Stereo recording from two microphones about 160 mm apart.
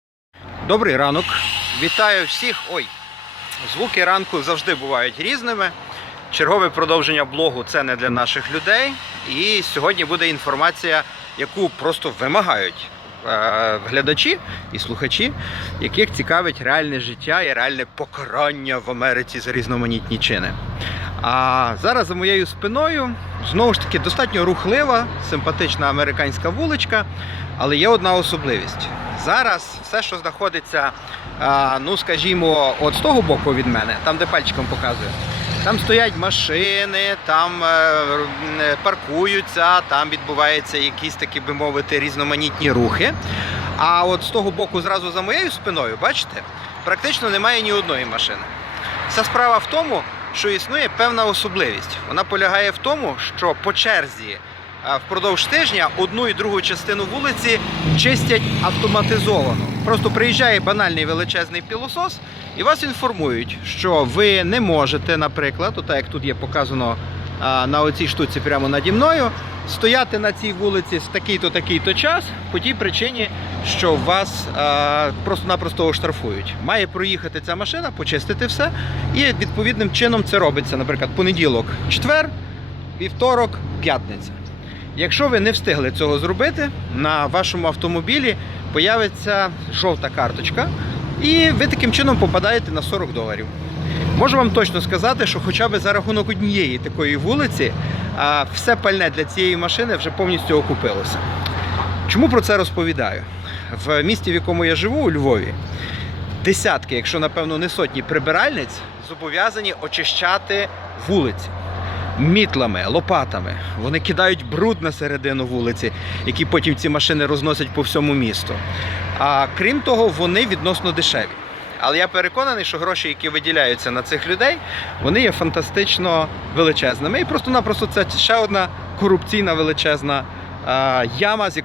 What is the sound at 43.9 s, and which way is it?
Speech, centre (ahead or behind).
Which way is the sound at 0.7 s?
5° right (ahead or behind).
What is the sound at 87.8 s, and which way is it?
Speech, 5° right (ahead or behind).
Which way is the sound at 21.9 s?
10° right (ahead or behind).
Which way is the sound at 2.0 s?
5° right (ahead or behind).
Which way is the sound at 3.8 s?
10° right (ahead or behind).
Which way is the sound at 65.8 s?
5° left (ahead or behind).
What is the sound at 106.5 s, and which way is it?
Speech, 5° right (ahead or behind).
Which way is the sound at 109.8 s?
5° right (ahead or behind).